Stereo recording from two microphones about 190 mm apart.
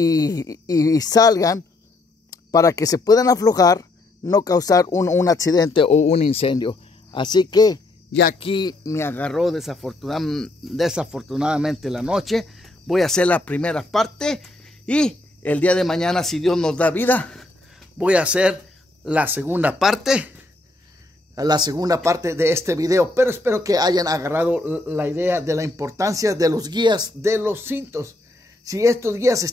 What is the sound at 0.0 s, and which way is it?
Speech, 20° left (ahead or behind).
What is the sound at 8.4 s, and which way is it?
Speech, 25° left (ahead or behind).